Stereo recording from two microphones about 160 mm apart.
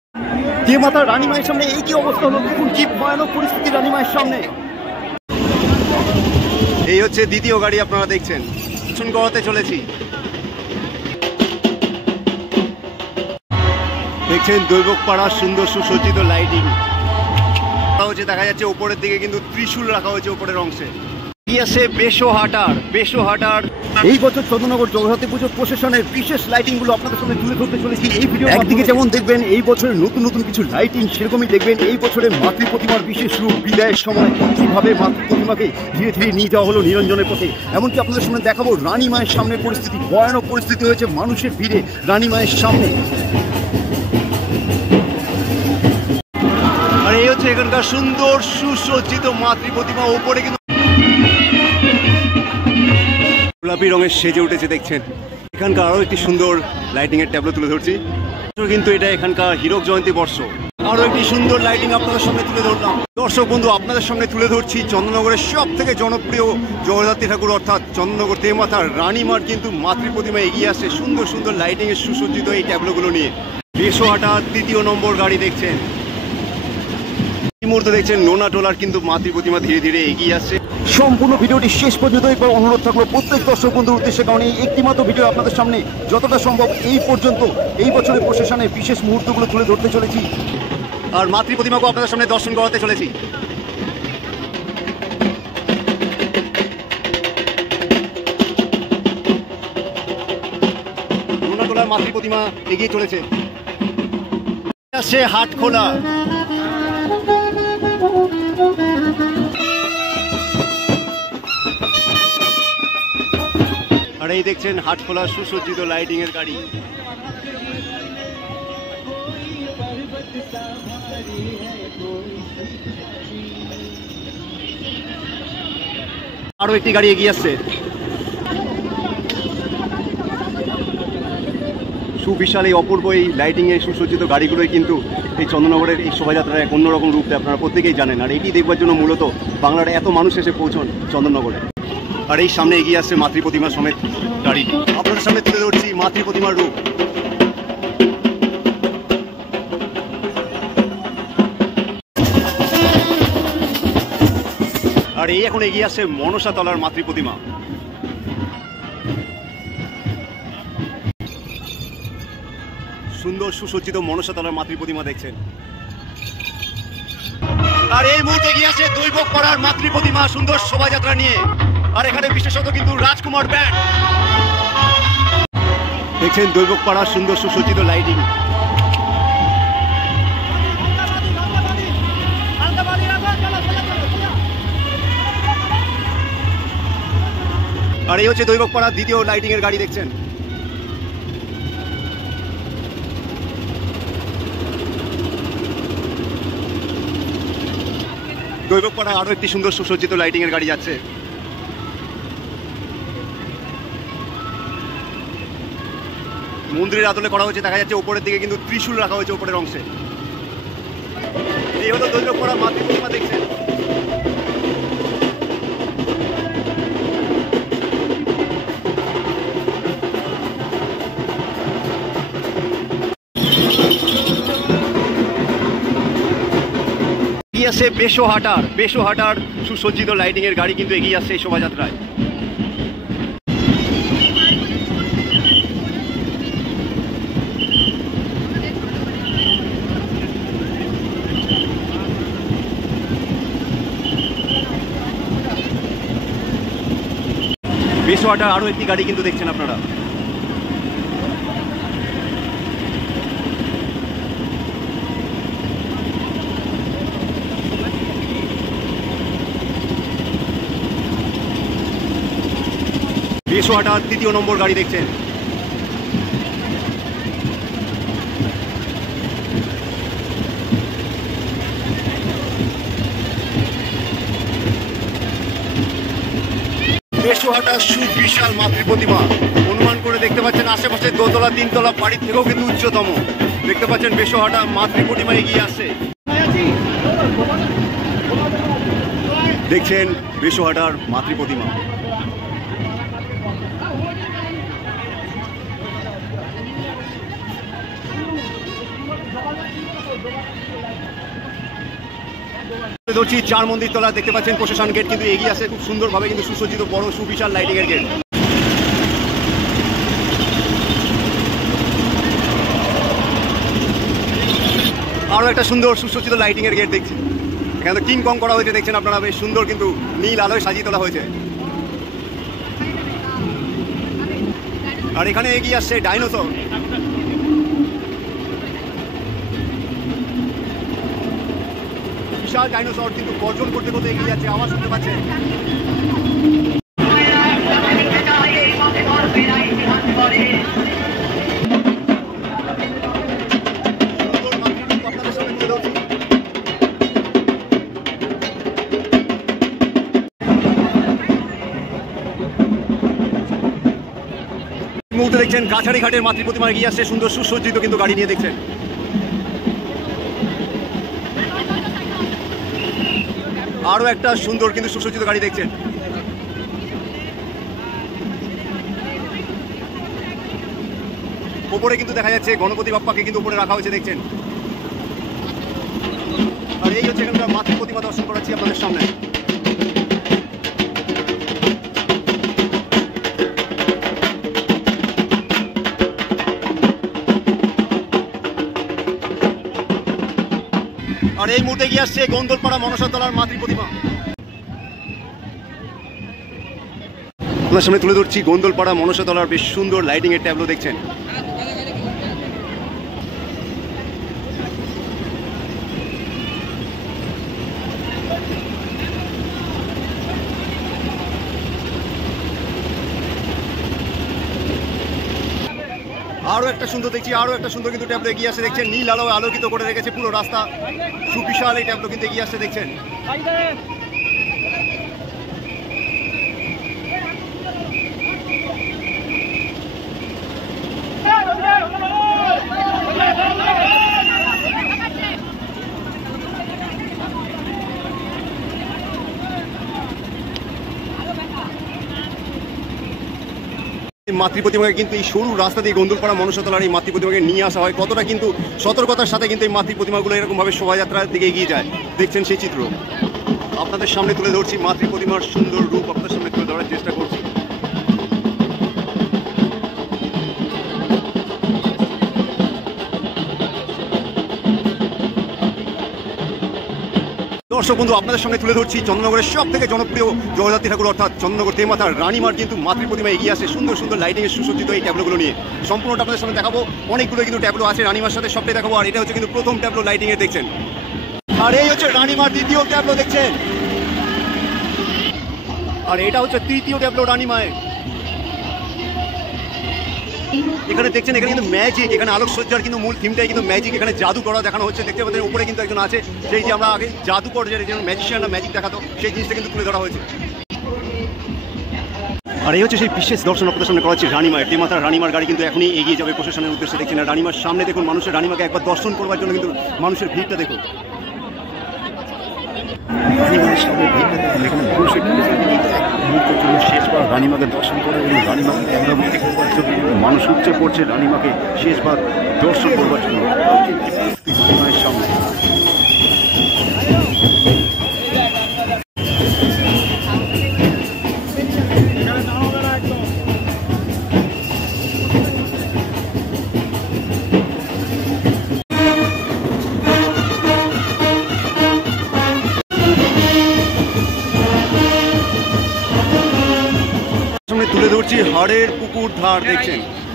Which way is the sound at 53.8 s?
25° right (ahead or behind).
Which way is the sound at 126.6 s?
10° right (ahead or behind).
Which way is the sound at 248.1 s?
5° right (ahead or behind).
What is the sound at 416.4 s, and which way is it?
Speech, centre (ahead or behind).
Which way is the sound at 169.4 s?
20° right (ahead or behind).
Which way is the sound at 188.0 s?
15° right (ahead or behind).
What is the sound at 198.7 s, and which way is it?
Speech, 30° right (ahead or behind).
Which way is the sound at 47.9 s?
5° right (ahead or behind).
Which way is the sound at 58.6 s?
15° right (ahead or behind).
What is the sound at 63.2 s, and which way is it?
Speech, 15° right (ahead or behind).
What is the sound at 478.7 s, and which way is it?
Speech, 15° right (ahead or behind).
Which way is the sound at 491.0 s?
15° right (ahead or behind).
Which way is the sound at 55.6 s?
30° right (ahead or behind).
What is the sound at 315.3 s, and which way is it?
Speech, 15° right (ahead or behind).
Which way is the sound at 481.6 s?
20° right (ahead or behind).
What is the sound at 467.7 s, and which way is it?
Speech, 15° right (ahead or behind).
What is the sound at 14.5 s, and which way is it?
Speech, 15° right (ahead or behind).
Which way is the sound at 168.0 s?
10° right (ahead or behind).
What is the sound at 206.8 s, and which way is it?
Speech, 5° right (ahead or behind).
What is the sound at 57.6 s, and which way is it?
Speech, centre (ahead or behind).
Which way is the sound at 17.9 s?
10° right (ahead or behind).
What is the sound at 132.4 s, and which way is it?
A man's voice, 15° right (ahead or behind).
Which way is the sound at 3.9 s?
Centre (ahead or behind).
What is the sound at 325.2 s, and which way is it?
Speech, 15° right (ahead or behind).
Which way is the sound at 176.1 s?
15° right (ahead or behind).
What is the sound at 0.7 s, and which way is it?
Speech, centre (ahead or behind).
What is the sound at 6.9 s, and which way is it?
Speech, 10° right (ahead or behind).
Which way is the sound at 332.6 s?
30° right (ahead or behind).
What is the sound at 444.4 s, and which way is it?
A man's voice, 20° right (ahead or behind).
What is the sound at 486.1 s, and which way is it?
Speech, 15° right (ahead or behind).